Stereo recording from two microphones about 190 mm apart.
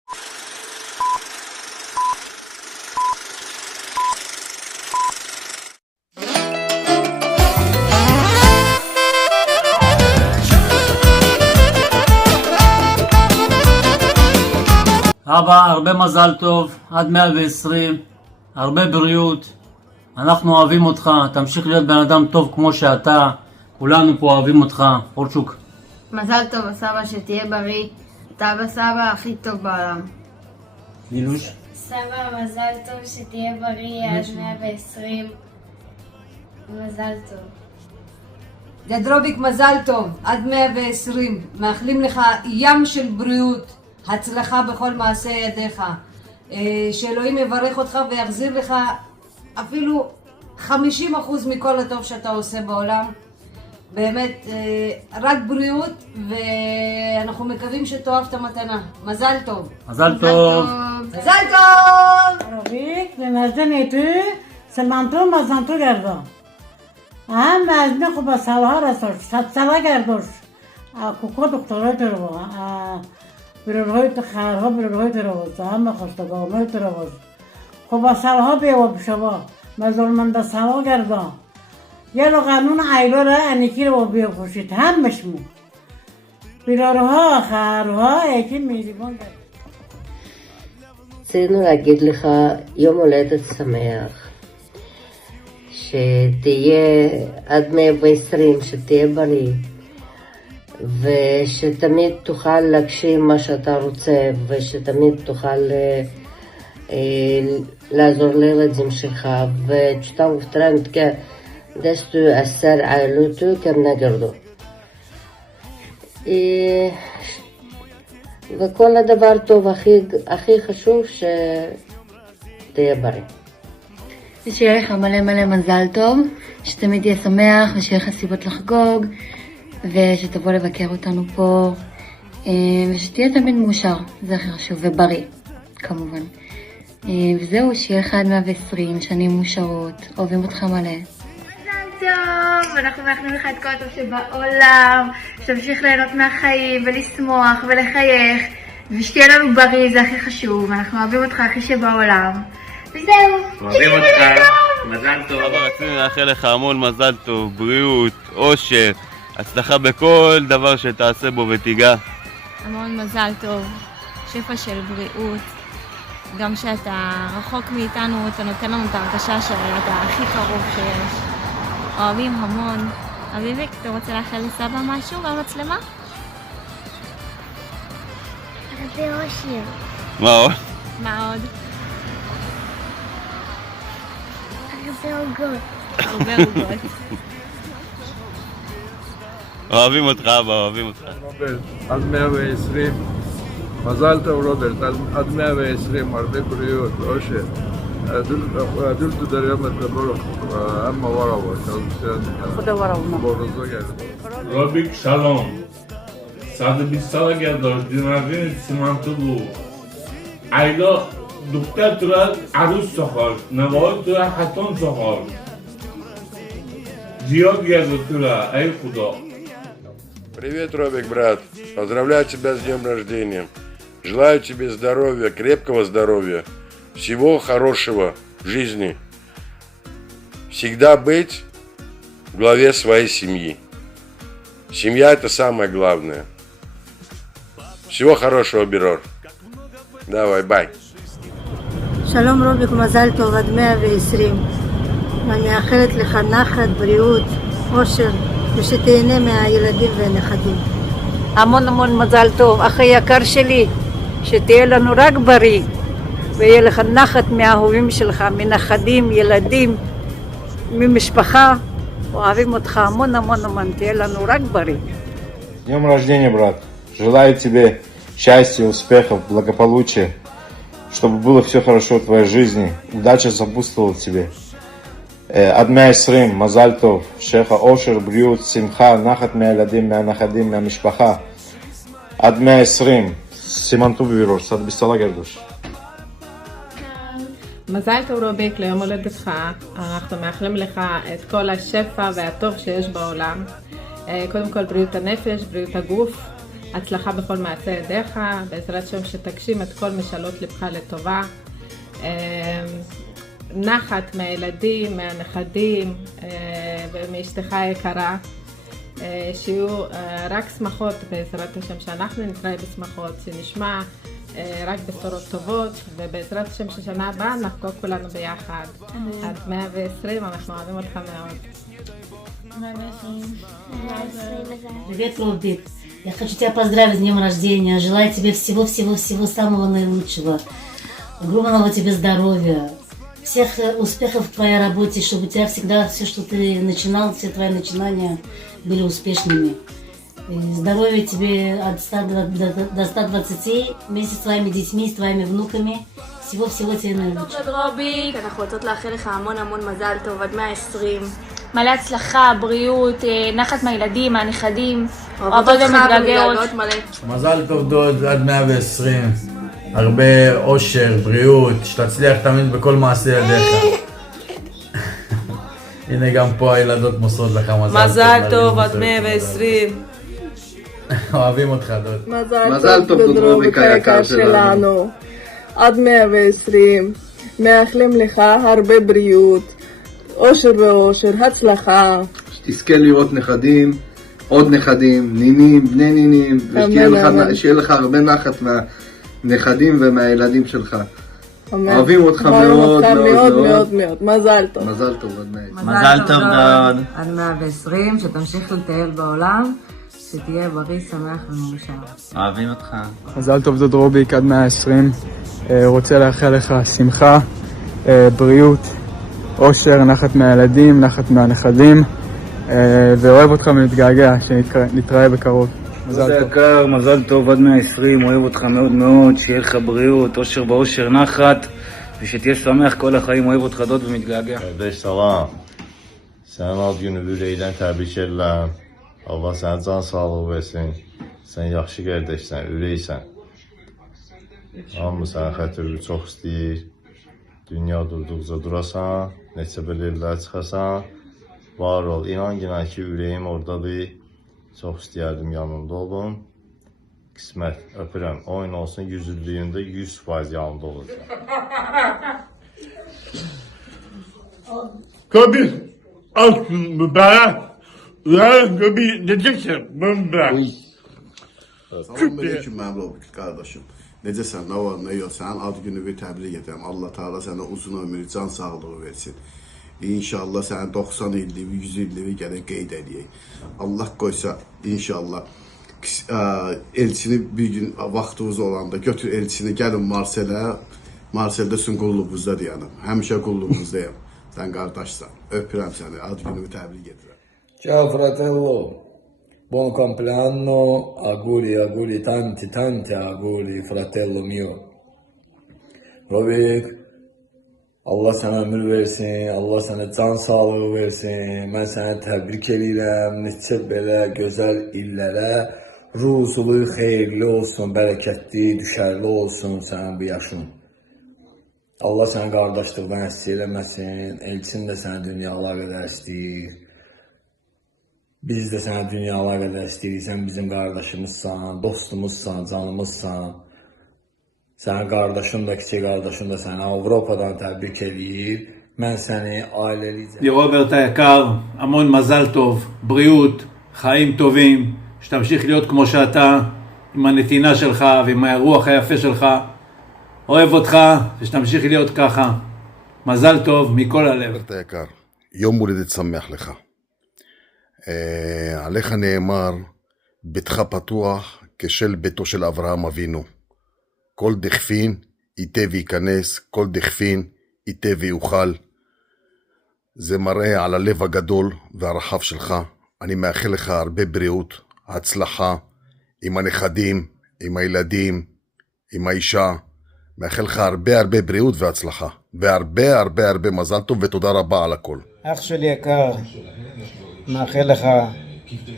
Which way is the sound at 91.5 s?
Centre (ahead or behind).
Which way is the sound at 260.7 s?
Centre (ahead or behind).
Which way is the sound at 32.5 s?
20° right (ahead or behind).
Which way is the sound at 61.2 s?
25° right (ahead or behind).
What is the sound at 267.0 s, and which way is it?
Speech, 25° right (ahead or behind).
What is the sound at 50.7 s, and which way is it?
Speech, 20° right (ahead or behind).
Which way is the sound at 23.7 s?
15° right (ahead or behind).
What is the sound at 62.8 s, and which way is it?
A woman's voice, 10° right (ahead or behind).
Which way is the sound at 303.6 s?
15° right (ahead or behind).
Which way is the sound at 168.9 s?
20° right (ahead or behind).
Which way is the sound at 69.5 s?
15° right (ahead or behind).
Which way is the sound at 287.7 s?
15° right (ahead or behind).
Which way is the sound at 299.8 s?
Centre (ahead or behind).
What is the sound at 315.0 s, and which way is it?
Speech, centre (ahead or behind).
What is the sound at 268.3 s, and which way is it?
Speech, 5° left (ahead or behind).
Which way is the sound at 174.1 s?
Centre (ahead or behind).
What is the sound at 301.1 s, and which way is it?
Speech, 15° right (ahead or behind).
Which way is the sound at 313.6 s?
15° right (ahead or behind).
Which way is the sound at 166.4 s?
Centre (ahead or behind).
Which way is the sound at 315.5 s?
15° right (ahead or behind).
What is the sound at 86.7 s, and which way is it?
Speech, 15° right (ahead or behind).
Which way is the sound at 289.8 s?
Centre (ahead or behind).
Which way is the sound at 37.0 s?
20° right (ahead or behind).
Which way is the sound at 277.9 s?
Centre (ahead or behind).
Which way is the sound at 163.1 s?
Centre (ahead or behind).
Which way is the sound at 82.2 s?
15° right (ahead or behind).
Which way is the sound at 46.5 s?
20° right (ahead or behind).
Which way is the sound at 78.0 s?
15° right (ahead or behind).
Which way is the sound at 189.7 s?
15° right (ahead or behind).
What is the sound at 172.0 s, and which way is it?
Speech, centre (ahead or behind).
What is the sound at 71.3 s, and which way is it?
Speech, 15° right (ahead or behind).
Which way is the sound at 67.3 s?
15° right (ahead or behind).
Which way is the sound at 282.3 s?
5° left (ahead or behind).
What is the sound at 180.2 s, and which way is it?
Speech, 10° right (ahead or behind).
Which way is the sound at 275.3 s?
5° left (ahead or behind).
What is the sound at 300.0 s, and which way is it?
Speech, 15° right (ahead or behind).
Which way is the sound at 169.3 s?
30° right (ahead or behind).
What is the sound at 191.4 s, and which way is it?
Speech, centre (ahead or behind).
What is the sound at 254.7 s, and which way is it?
Speech, centre (ahead or behind).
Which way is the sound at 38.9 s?
20° right (ahead or behind).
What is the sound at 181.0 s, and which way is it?
Speech, centre (ahead or behind).